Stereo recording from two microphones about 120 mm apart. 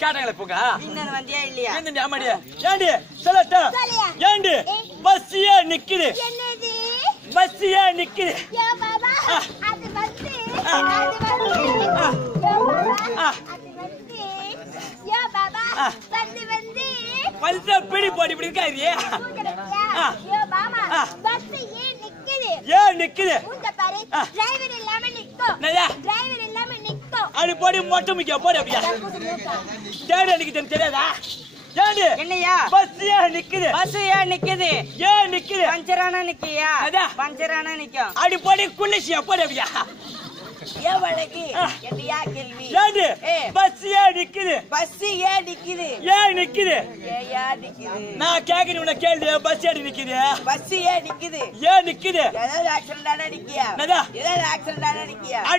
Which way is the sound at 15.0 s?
20° left (ahead or behind).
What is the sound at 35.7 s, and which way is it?
Speech, 10° right (ahead or behind).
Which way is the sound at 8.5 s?
35° left (ahead or behind).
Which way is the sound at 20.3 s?
15° left (ahead or behind).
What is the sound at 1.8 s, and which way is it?
Speech, 5° right (ahead or behind).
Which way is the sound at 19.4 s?
10° left (ahead or behind).